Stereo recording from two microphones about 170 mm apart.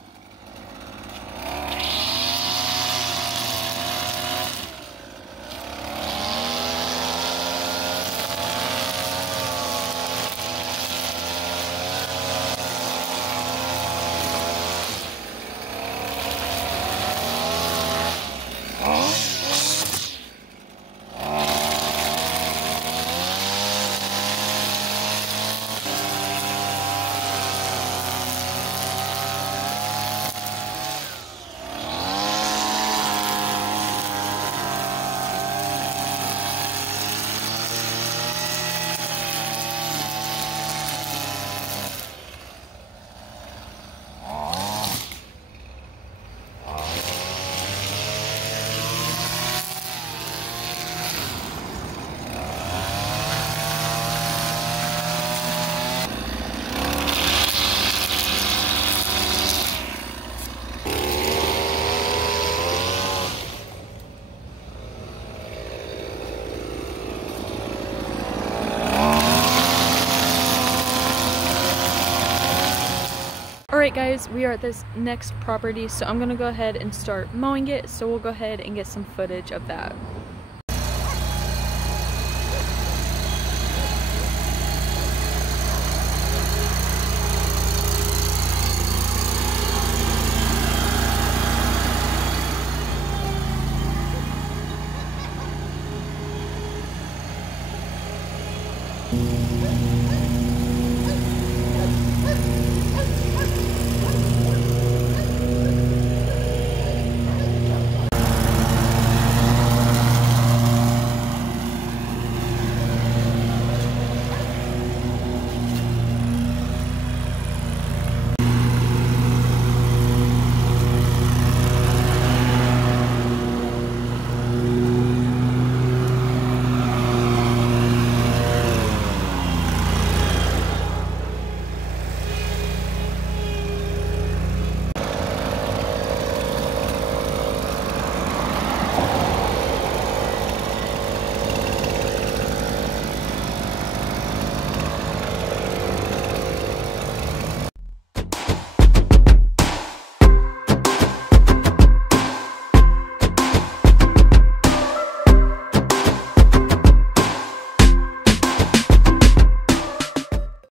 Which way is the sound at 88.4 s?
15° right (ahead or behind).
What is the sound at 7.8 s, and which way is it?
Vehicle, 25° right (ahead or behind).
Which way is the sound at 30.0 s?
Centre (ahead or behind).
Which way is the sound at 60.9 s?
55° left (ahead or behind).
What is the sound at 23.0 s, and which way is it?
Chainsaw, 30° right (ahead or behind).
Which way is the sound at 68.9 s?
Centre (ahead or behind).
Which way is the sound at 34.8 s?
15° right (ahead or behind).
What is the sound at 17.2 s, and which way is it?
Vehicle, 20° right (ahead or behind).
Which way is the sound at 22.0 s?
25° right (ahead or behind).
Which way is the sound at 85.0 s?
30° right (ahead or behind).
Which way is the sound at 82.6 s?
40° right (ahead or behind).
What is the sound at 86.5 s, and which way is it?
Vehicle, 30° right (ahead or behind).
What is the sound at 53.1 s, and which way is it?
Vehicle, centre (ahead or behind).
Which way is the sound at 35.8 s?
15° right (ahead or behind).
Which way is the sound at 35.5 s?
35° right (ahead or behind).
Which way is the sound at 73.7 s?
Centre (ahead or behind).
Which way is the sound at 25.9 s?
35° right (ahead or behind).